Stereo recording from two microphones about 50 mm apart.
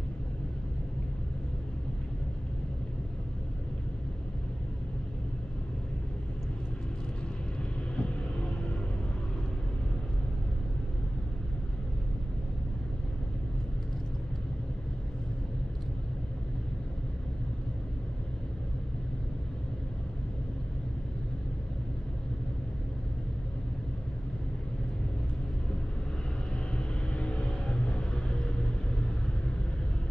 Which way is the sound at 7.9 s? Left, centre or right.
Left.